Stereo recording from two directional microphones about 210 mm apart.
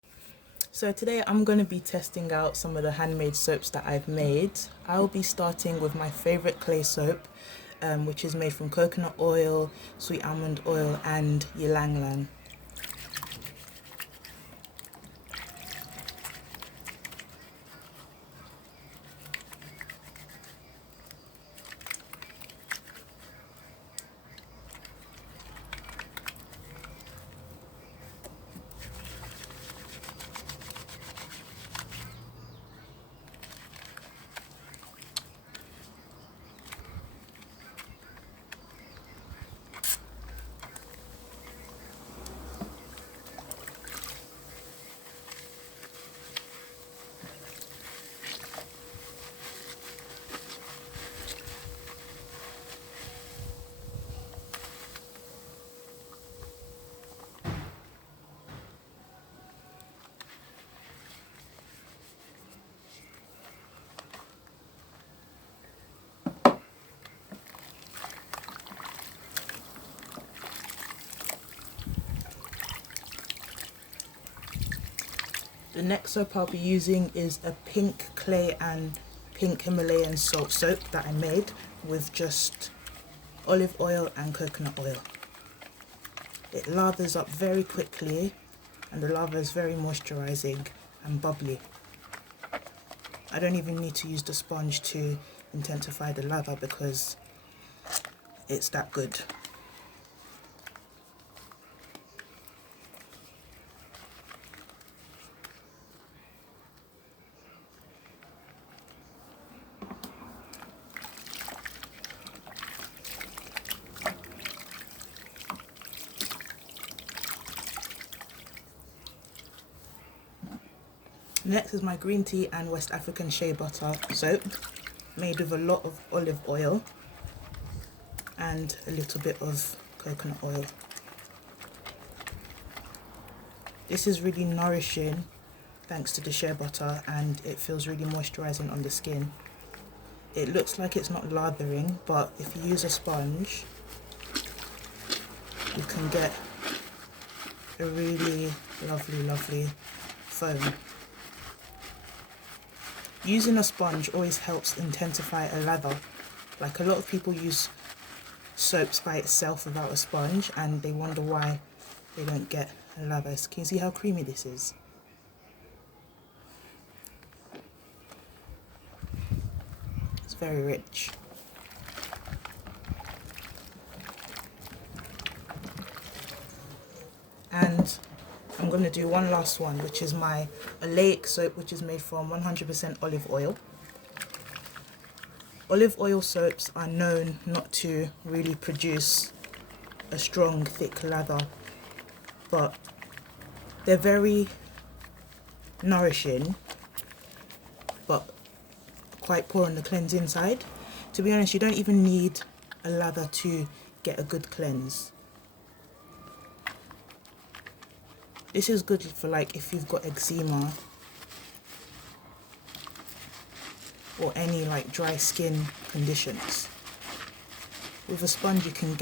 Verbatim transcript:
So today I'm going to be testing out some of the handmade soaps that I've made. I'll be starting with my favourite clay soap, um, which is made from coconut oil, sweet almond oil and ylang ylang. The next soap I'll be using is a pink clay and pink Himalayan salt soap that I made with just olive oil and coconut oil. It lathers up very quickly and the lather is very moisturising and bubbly. I don't even need to use the sponge to intensify the lather because it's that good. Next is my green tea and West African shea butter soap, made with a lot of olive oil and a little bit of coconut oil. This is really nourishing thanks to the shea butter and it feels really moisturising on the skin. It looks like it's not lathering, but if you use a sponge you can get a really lovely, lovely foam. Using a sponge always helps intensify a lather. Like a lot of people use soaps by itself without a sponge and they wonder why they don't get a lather. Can you see how creamy this is? It's very rich. And I'm going to do one last one, which is my oleic soap, which is made from one hundred percent olive oil. Olive oil soaps are known not to really produce a strong, thick lather, but they're very nourishing, but quite poor on the cleansing side. To be honest, you don't even need a lather to get a good cleanse. This is good for like if you've got eczema or any like dry skin conditions. With a sponge you can get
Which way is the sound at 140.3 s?
50° left (ahead or behind).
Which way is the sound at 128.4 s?
50° left (ahead or behind).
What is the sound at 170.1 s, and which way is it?
Speech, 50° left (ahead or behind).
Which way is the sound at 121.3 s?
50° left (ahead or behind).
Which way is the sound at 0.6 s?
50° left (ahead or behind).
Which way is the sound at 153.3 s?
50° left (ahead or behind).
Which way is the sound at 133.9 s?
50° left (ahead or behind).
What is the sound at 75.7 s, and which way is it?
Speech, 50° left (ahead or behind).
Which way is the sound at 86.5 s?
50° left (ahead or behind).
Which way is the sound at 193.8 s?
50° left (ahead or behind).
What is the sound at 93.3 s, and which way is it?
Speech, 50° left (ahead or behind).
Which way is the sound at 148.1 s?
Centre (ahead or behind).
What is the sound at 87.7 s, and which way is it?
Speech, 50° left (ahead or behind).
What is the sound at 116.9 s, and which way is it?
Drip, 5° right (ahead or behind).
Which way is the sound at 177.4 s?
50° left (ahead or behind).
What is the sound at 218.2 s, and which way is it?
Speech, 50° left (ahead or behind).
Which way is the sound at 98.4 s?
50° left (ahead or behind).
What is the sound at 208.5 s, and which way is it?
Speech, 50° left (ahead or behind).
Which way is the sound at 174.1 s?
Centre (ahead or behind).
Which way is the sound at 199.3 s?
50° left (ahead or behind).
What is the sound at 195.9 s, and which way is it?
Speech, 50° left (ahead or behind).